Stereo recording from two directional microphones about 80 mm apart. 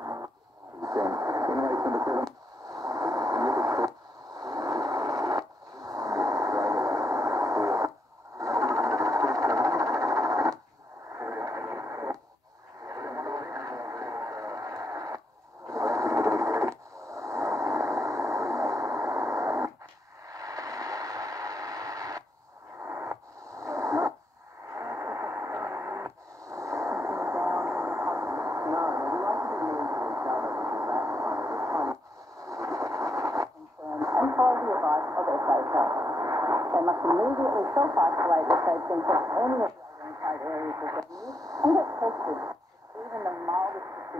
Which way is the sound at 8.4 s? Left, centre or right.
Right.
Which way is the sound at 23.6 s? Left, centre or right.
Right.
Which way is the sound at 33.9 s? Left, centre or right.
Right.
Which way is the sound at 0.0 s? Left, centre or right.
Right.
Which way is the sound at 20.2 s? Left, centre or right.
Right.